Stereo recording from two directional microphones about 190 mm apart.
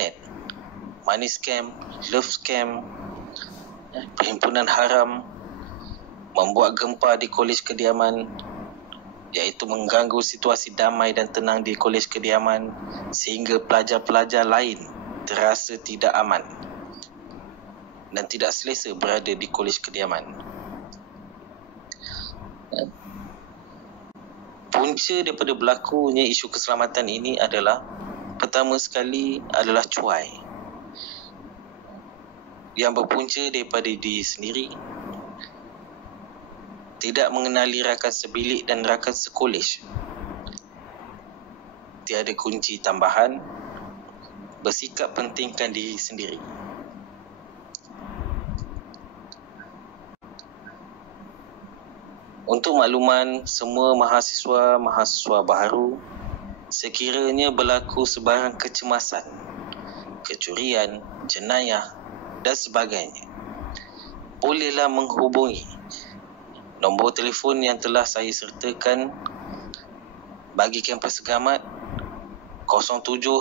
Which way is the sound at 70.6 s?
50° right (ahead or behind).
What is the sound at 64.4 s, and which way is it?
Speech, 50° right (ahead or behind).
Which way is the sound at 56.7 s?
50° right (ahead or behind).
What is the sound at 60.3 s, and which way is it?
Speech, 50° right (ahead or behind).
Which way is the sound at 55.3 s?
50° right (ahead or behind).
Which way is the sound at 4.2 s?
50° right (ahead or behind).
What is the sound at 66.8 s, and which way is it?
Speech, 50° right (ahead or behind).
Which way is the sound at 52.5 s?
50° right (ahead or behind).